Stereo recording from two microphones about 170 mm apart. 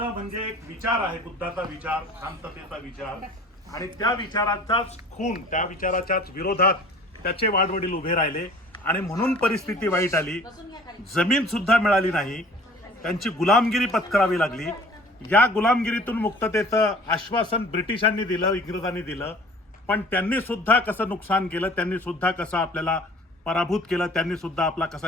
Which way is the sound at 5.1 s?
45° left (ahead or behind).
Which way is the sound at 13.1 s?
Centre (ahead or behind).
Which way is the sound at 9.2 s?
5° left (ahead or behind).